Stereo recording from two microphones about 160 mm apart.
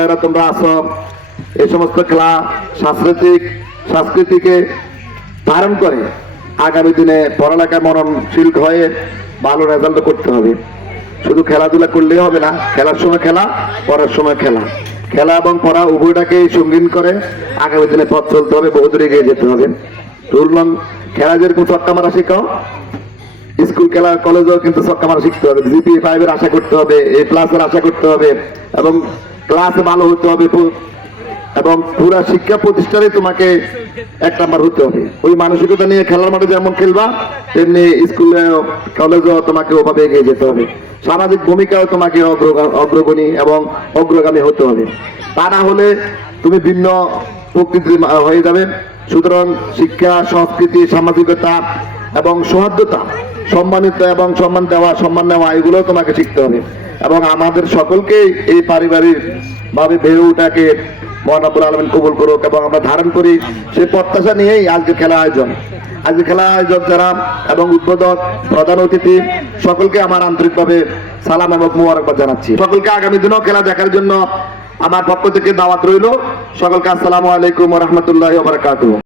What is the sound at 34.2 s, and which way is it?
A man's voice, 50° left (ahead or behind).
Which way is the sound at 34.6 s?
35° left (ahead or behind).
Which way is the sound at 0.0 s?
45° left (ahead or behind).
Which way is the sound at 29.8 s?
35° left (ahead or behind).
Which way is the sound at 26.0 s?
45° left (ahead or behind).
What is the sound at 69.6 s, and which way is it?
A man's voice, 45° left (ahead or behind).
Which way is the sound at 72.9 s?
45° left (ahead or behind).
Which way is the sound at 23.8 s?
50° left (ahead or behind).